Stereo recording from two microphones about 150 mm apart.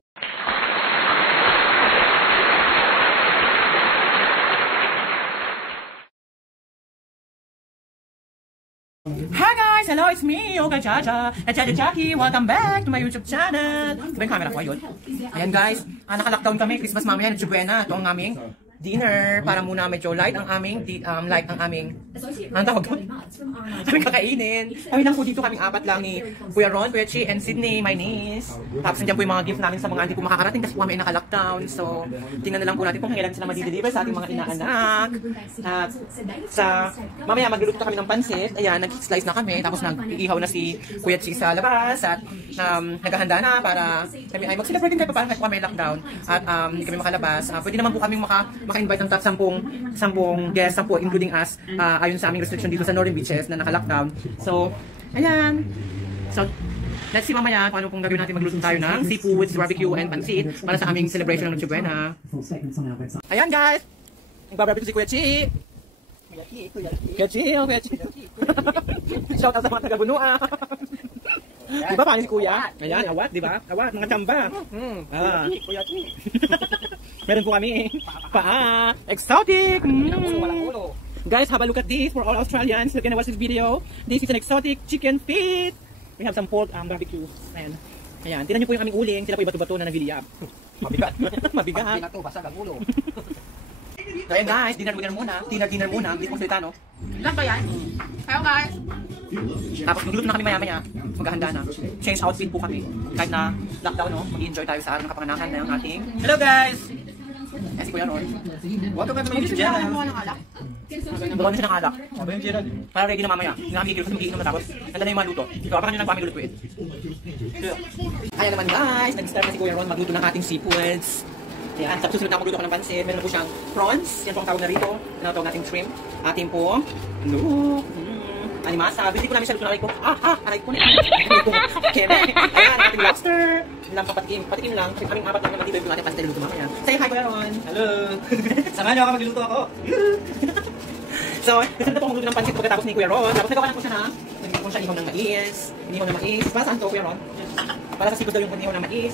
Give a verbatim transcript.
Hi guys! Hello, it's me, Yoga Jaja. At Jaja Jackie, welcome back to my YouTube channel. Ito yung camera ko, ayun. Ayan guys, ah, naka-lockdown kami. Christmas mamaya, nagsubuena. Ito ang aming dinner. Para muna medyo light ang aming, um, light ang aming, ang tawag ko? Aming kakainin. Kami lang po dito, kaming apat lang ni Kuya Ron, Kuya Chi, and Sydney, my niece. Tapos nandiyan po yung mga gift namin sa mga hindi po makakarating kasi po kami naka-lockdown. So, tingnan na lang po natin kung kailan sila madi-deliver sa ating mga inaanak. At sa, mamaya magluluto kami ng pansit. Ayan, nag-slice na kami. Tapos nag-iihaw na si Kuya Chi sa labas. At um, naghahanda na para kami ay mag-celebrate din tayo pa kung may lockdown. At um, hindi kami makalabas. Uh, pwede naman po kami maka maka-invite ng top sampung, sampung guests, sampu, including us, uh, ayon sa aming restriction dito sa Northern Beaches na naka-lockdown. So, ayan. So, let's see mamaya kung ano pong gagawin natin. Magluto tayo ng seafood, barbecue, and pansit para sa aming celebration ng Noche Buena. Ayan guys! Nagbabarbecue si Kuya Chi! Kuya Chi! Kuya Chi! Kuya Chi! Shout out sa mga taga-Bunua! Diba paano si Kuya? Ayan, awat, diba? Awat, mga tsamba! Hmm. Ah. Kuya Chi! Meron po kami paa! Exotic! Mm. Guys, have a look at this for all Australians who can watch this video. This is an exotic chicken feet. We have some pork um, barbecue. Ayan. Ayan. Tingnan niyo po yung aming uling. Sila po yung bato-bato na nag-viliyap. Mabigat. Mabigat. Mabigat to, basag ang ulo. So ayan guys, dinner dinner muna. Dinner dinner muna. Bilis mong salita, no? Ilan ba yan? Hello guys! Tapos magluto na kami maya-maya. Maghahanda na. Change outfit po kami. Kahit na lockdown, no? Mag-enjoy tayo sa araw ng kapanganakan na yung ating... Hello guys! Yan si Kuya Ron. Welcome back to my YouTube channel. Doon siya ng alak. Para ready na mamaya. Hindi na kami kikilo kasi mag-iinom na tapos. Nandun na yung mga luto. Ito, apakan nyo lang pa kami lulutuin. Kaya naman guys, nag-start na si Kuya Ron magluto ng ating seafoods. Yan, sa susunod na magluto ko ng pansit. Meron na po siyang prawns. Yan po ang tawag na rito. Yan ang tawag nating shrimp. Atin po. Look. Mm. Animasa. Hindi ko namin siya luto na aray ko. Ah, ah, aray ko na. Keme. Ayan, ating lobster. Lang papatikim, patikim lang. Kasi kaming apat lang naman dito yung natin pansit na luto mamaya. Say hi Kuya Ron. Hello. Samahan niyo ako magluto ako. So, kasi na po magluto ng pansit pagkatapos ni Kuya Ron. Tapos nagawa lang po siya na, naging po siya ihaw ng mais. Inihaw ng mais. Para saan to, Kuya Ron? Para sa seafood daw yung inihaw ng mais.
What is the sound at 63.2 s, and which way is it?
Speech, 25° right (ahead or behind).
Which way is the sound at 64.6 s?
30° right (ahead or behind).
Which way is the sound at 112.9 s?
20° right (ahead or behind).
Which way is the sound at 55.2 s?
15° right (ahead or behind).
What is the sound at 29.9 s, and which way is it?
A woman's voice, 15° right (ahead or behind).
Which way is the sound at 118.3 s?
25° right (ahead or behind).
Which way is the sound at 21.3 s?
15° right (ahead or behind).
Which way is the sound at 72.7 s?
45° right (ahead or behind).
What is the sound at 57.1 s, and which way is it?
A woman's voice, 20° right (ahead or behind).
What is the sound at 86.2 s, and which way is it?
Speech, 65° right (ahead or behind).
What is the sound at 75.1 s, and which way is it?
Speech, 55° right (ahead or behind).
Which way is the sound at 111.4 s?
20° right (ahead or behind).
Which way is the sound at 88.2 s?
50° right (ahead or behind).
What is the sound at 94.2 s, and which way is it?
Speech, 25° right (ahead or behind).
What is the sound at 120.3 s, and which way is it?
Speech, 45° right (ahead or behind).